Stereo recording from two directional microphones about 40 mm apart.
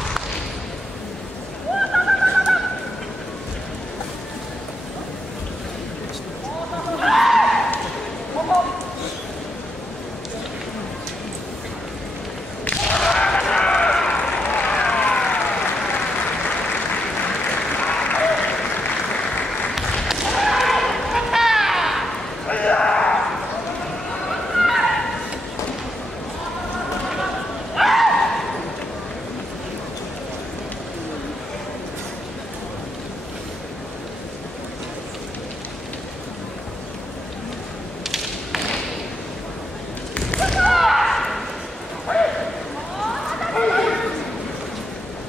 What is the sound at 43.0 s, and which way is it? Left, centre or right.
Neigh, centre.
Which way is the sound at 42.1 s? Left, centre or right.
Centre.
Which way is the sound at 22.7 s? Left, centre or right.
Centre.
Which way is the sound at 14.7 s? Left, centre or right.
Left.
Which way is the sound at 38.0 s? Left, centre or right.
Centre.